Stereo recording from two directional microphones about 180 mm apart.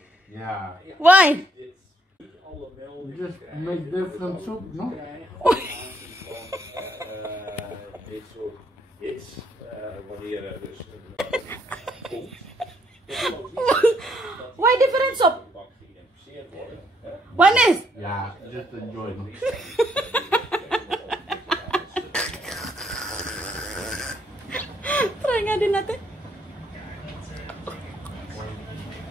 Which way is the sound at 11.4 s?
10° left (ahead or behind).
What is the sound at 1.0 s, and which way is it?
Speech, 10° right (ahead or behind).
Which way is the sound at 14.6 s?
15° right (ahead or behind).